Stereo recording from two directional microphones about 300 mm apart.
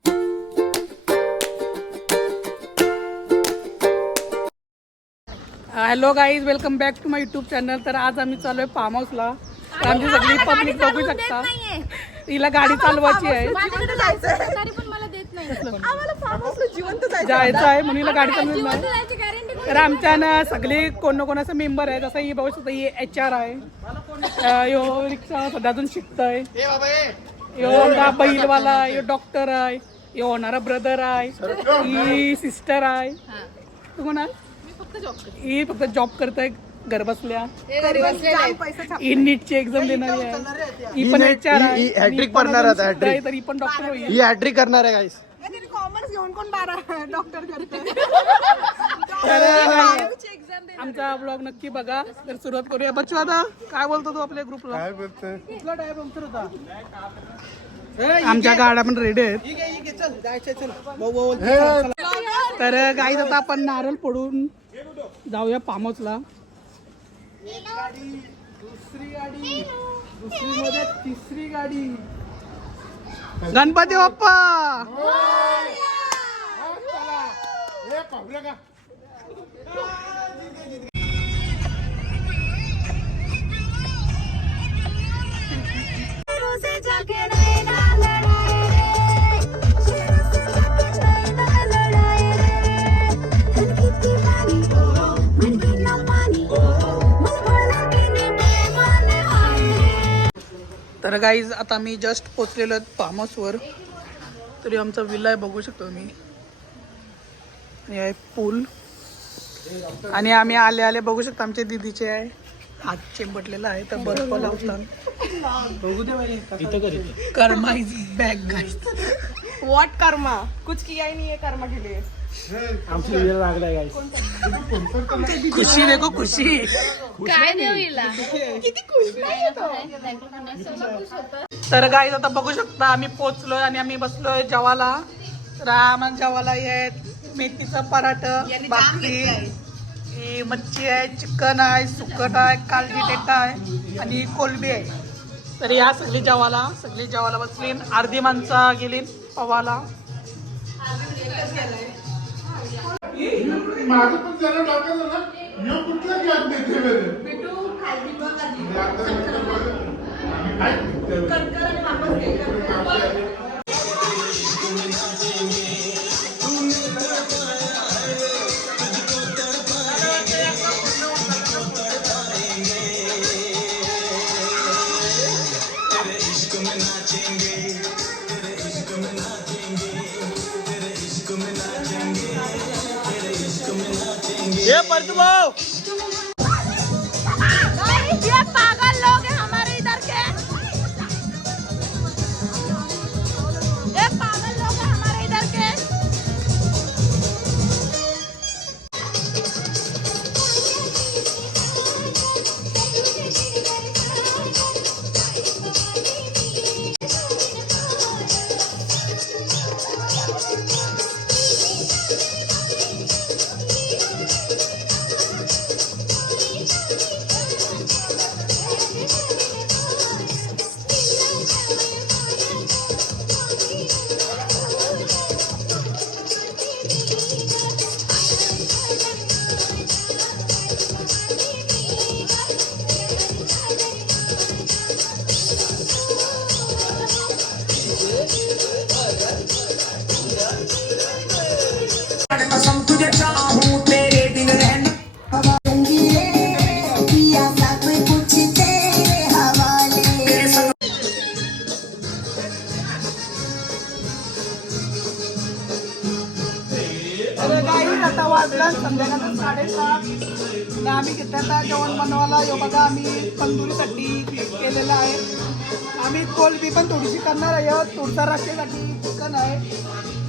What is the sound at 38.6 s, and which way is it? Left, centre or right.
Speech, centre.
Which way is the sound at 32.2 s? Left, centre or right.
Centre.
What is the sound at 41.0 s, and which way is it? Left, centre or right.
A man's voice, centre.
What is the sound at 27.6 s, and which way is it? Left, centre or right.
Speech, centre.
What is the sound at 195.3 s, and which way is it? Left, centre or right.
Music, centre.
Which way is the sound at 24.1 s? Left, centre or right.
Centre.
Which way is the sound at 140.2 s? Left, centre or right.
Centre.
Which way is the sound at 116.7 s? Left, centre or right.
Left.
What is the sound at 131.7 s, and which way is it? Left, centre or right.
Speech, centre.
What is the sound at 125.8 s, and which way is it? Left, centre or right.
Speech, centre.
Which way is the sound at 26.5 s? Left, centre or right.
Centre.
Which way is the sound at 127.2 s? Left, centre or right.
Left.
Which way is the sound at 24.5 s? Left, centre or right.
Centre.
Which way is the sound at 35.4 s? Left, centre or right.
Centre.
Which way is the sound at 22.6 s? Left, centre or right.
Centre.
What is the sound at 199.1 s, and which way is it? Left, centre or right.
Music, left.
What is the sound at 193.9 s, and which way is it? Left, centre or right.
Music, centre.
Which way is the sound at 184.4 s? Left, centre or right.
Centre.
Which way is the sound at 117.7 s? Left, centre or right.
Centre.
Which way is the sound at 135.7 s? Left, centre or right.
Centre.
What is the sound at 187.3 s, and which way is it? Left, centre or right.
Music, centre.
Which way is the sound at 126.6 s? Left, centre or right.
Centre.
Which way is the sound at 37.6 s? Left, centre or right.
Right.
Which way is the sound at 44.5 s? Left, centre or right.
Centre.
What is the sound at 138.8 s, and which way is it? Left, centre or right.
Speech, right.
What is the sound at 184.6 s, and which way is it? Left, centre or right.
Speech, centre.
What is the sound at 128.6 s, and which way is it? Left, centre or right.
Speech, centre.